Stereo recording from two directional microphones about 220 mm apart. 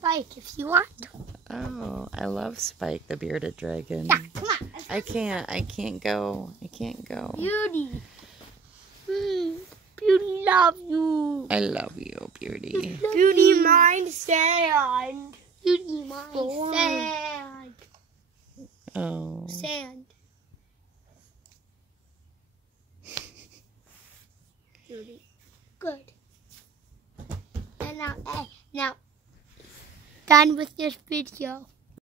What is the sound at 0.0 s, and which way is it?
A child's voice, 15° right (ahead or behind).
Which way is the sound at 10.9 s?
20° right (ahead or behind).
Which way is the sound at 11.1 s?
5° right (ahead or behind).